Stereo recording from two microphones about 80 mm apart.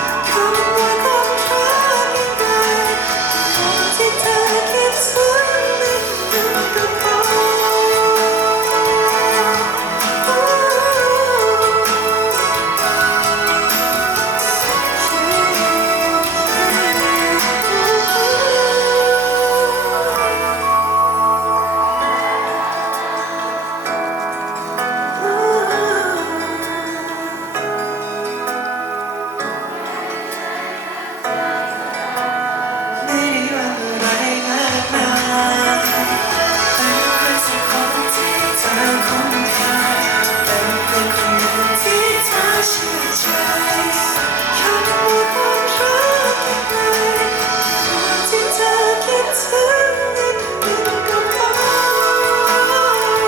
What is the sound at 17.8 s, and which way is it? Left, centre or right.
Music, right.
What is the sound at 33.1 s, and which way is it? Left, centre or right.
Music, right.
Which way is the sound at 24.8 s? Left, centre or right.
Right.